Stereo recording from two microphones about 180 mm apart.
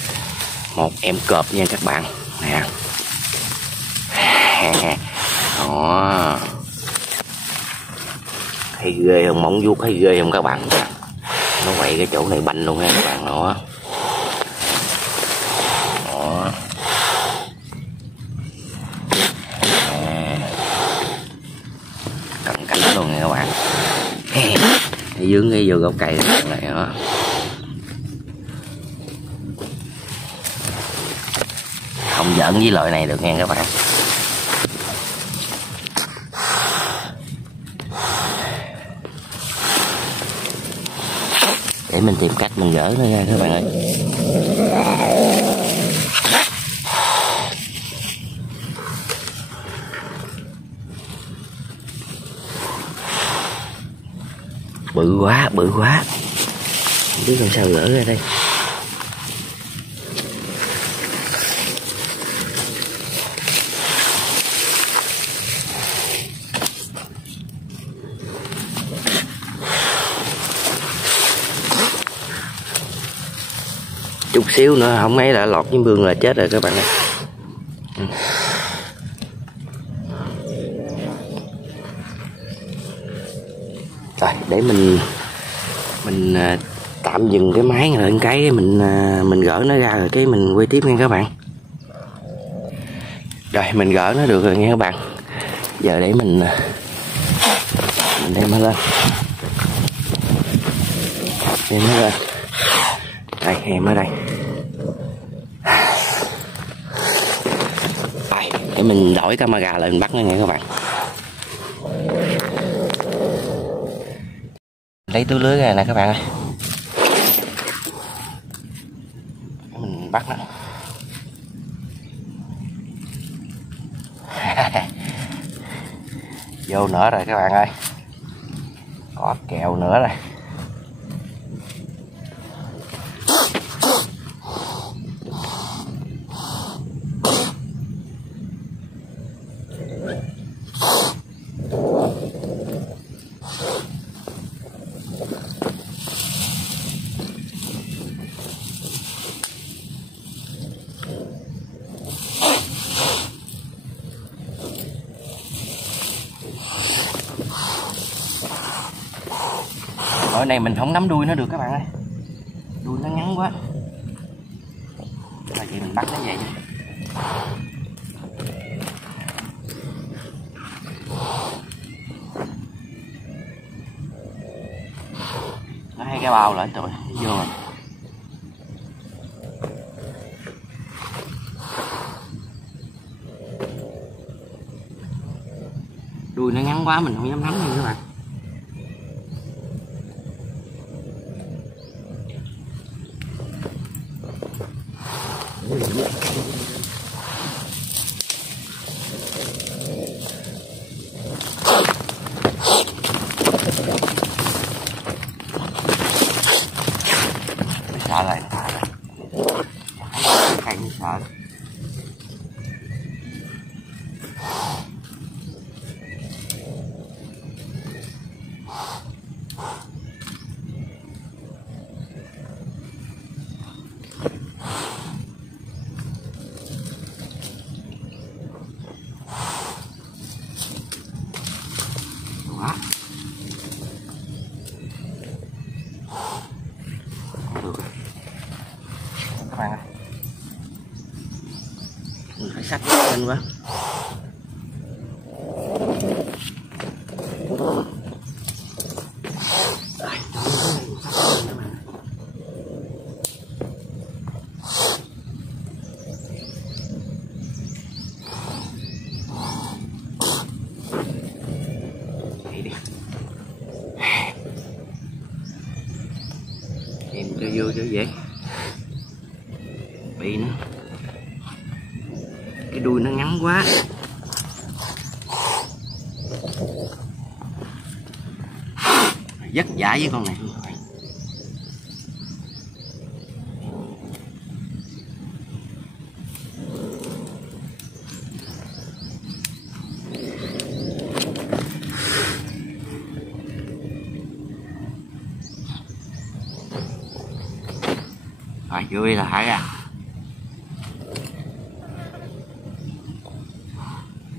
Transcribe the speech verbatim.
Một em cọp nha các bạn nè. Đó. Thấy ghê không, móng vuốt thấy ghê không các bạn? Nó quậy cái chỗ này banh luôn ha các bạn. Đó. Đó. Cận cảnh luôn nha các bạn. Dướng cái vô gốc cây này đó. Không giỡn với loại này được nha các bạn. Để mình tìm cách mình gỡ nó ra các bạn ơi. Bự quá, bự quá. Không biết làm sao gỡ ra đây. Chút xíu nữa không ấy đã lọt với mương là chết rồi các bạn ơi. Ừ. Rồi để mình mình tạm dừng cái máy lại cái mình mình gỡ nó ra rồi cái mình quay tiếp nha các bạn. Rồi mình gỡ nó được rồi nha các bạn. Giờ để mình mình đem nó lên. Đem nó lên. Đây em ở đây. Đây, để mình đổi camera lại mình bắt nó nha các bạn. Lấy túi lưới ra nè các bạn ơi. Mình bắt nó. Vô nữa rồi các bạn ơi. Có kèo nữa rồi. Ở này mình không nắm đuôi nó được các bạn ơi. Đuôi nó ngắn quá. Là chị mình bắt nó vậy. Nó hay cái bao lại rồi, vô rồi. Đuôi nó ngắn quá mình không dám nắm nha các bạn. Sợ lại cái sợ. Quá không được rồi các bạn ơi, mình phải xách lên quá. Đây, em cho vô cho dễ bị nó cái đuôi nó ngắn quá. Vất vả với con này luôn. Rồi vui là phải à.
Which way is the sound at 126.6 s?
Centre (ahead or behind).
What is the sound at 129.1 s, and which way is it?
Speech, centre (ahead or behind).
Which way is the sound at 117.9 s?
25° left (ahead or behind).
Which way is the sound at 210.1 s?
Centre (ahead or behind).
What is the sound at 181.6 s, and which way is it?
Snort, 10° left (ahead or behind).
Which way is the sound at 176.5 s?
5° right (ahead or behind).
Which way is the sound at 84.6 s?
5° right (ahead or behind).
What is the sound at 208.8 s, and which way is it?
Dog, 10° left (ahead or behind).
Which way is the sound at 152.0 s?
30° left (ahead or behind).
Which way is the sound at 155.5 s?
30° left (ahead or behind).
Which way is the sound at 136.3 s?
25° left (ahead or behind).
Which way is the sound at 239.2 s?
10° right (ahead or behind).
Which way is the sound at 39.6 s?
10° right (ahead or behind).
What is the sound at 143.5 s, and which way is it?
Dog, 20° left (ahead or behind).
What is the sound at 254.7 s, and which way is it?
Wild animals, 20° left (ahead or behind).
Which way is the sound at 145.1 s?
20° left (ahead or behind).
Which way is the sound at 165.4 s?
10° right (ahead or behind).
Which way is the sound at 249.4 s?
15° left (ahead or behind).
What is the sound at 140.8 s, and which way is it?
Dog, 20° left (ahead or behind).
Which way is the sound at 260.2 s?
20° left (ahead or behind).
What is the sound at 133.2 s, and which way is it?
Dog, 20° left (ahead or behind).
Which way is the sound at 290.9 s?
10° left (ahead or behind).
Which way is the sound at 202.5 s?
30° left (ahead or behind).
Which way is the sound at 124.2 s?
5° left (ahead or behind).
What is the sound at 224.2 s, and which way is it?
Wild animals, 10° right (ahead or behind).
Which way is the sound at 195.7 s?
20° right (ahead or behind).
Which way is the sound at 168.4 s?
10° right (ahead or behind).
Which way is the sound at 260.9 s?
10° left (ahead or behind).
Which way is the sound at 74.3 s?
5° left (ahead or behind).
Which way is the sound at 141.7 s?
20° left (ahead or behind).